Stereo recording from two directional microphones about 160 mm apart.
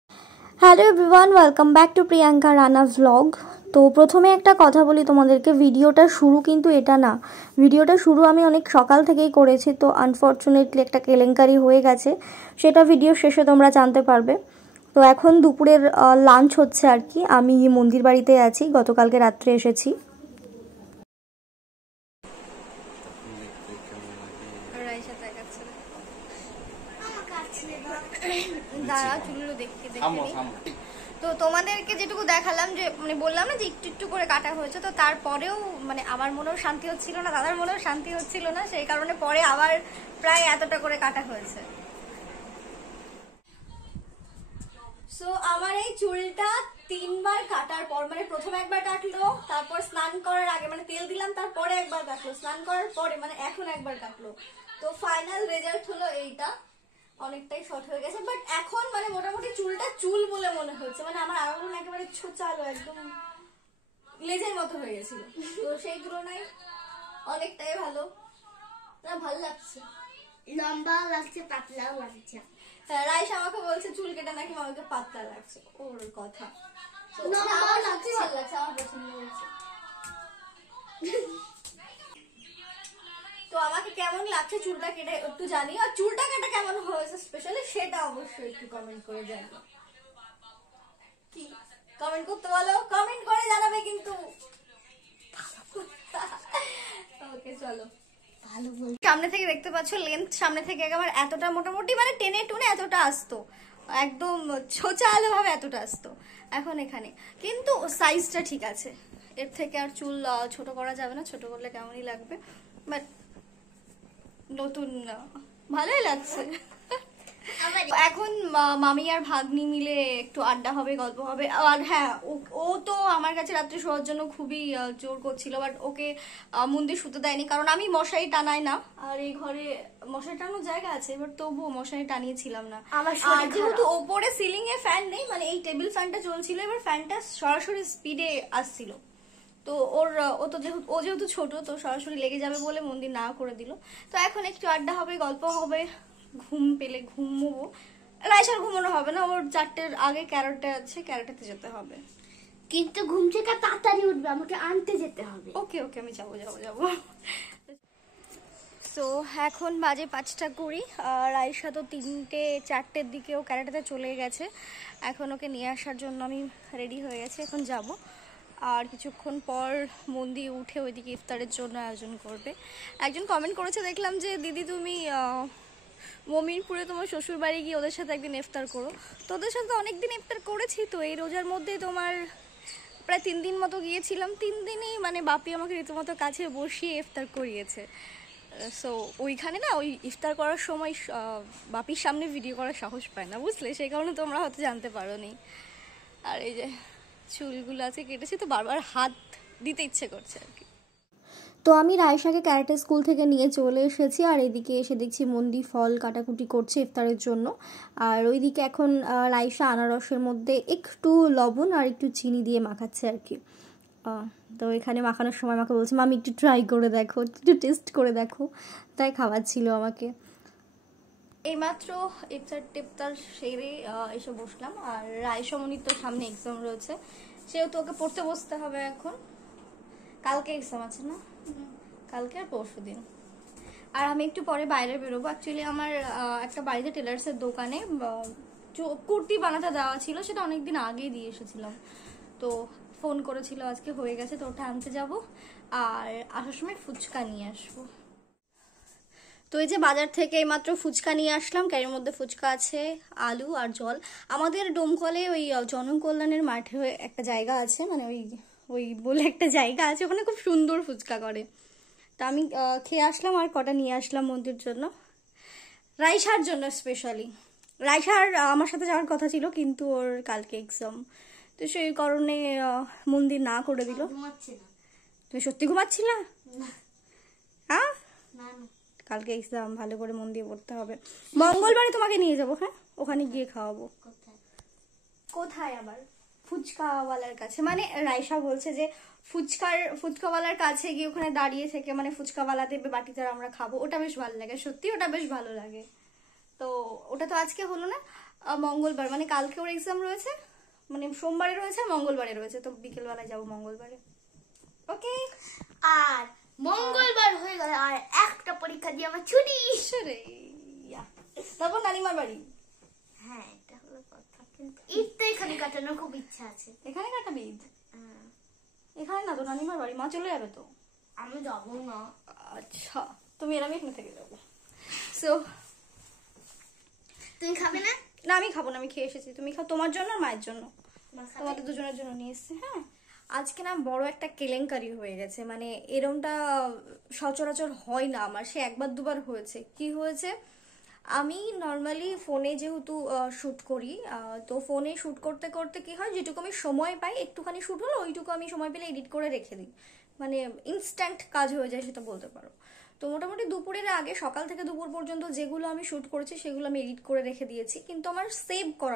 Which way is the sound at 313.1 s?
15° left (ahead or behind).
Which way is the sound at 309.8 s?
5° right (ahead or behind).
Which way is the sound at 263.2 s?
10° left (ahead or behind).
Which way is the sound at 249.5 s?
Centre (ahead or behind).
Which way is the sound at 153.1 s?
10° left (ahead or behind).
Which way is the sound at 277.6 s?
5° left (ahead or behind).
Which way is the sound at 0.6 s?
25° right (ahead or behind).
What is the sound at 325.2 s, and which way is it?
A woman's voice, 5° right (ahead or behind).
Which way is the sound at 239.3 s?
Centre (ahead or behind).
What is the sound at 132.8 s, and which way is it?
A woman's voice, 10° left (ahead or behind).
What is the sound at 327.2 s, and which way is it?
Speech, 85° left.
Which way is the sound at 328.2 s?
Centre (ahead or behind).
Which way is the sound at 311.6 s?
Centre (ahead or behind).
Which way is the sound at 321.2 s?
10° left (ahead or behind).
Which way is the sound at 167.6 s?
Centre (ahead or behind).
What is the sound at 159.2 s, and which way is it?
A woman's voice, centre (ahead or behind).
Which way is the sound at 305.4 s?
20° left (ahead or behind).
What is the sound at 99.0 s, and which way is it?
A woman's voice, centre (ahead or behind).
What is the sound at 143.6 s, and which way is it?
A woman's voice, 5° right (ahead or behind).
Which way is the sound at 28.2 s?
5° left (ahead or behind).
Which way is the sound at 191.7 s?
Centre (ahead or behind).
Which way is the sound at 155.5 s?
5° right (ahead or behind).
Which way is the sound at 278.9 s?
5° left (ahead or behind).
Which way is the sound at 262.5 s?
30° left (ahead or behind).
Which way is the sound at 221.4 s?
5° right (ahead or behind).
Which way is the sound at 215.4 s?
15° right (ahead or behind).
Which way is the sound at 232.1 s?
Centre (ahead or behind).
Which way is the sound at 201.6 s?
20° right (ahead or behind).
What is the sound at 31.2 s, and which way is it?
A woman's voice, 5° left (ahead or behind).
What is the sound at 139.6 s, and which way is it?
A woman's voice, centre (ahead or behind).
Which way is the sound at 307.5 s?
20° left (ahead or behind).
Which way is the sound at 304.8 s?
Centre (ahead or behind).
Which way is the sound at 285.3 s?
Centre (ahead or behind).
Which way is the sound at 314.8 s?
15° left (ahead or behind).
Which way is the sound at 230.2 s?
Centre (ahead or behind).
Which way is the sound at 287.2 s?
Centre (ahead or behind).